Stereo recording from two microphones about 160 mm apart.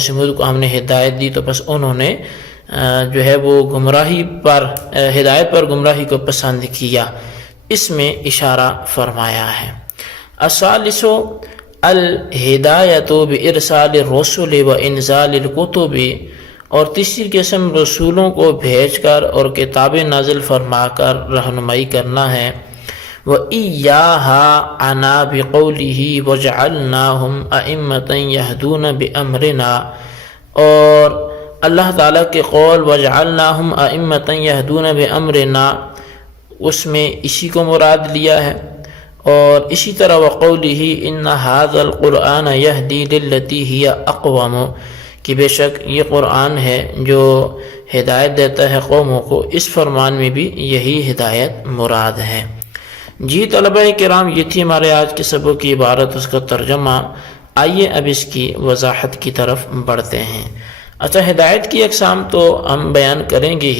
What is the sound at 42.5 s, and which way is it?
A man's voice, 20° left (ahead or behind).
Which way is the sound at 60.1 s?
20° left (ahead or behind).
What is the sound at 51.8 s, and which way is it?
A man's voice, 15° left (ahead or behind).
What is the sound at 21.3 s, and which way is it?
Mantra, 25° left (ahead or behind).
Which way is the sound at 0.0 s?
25° left (ahead or behind).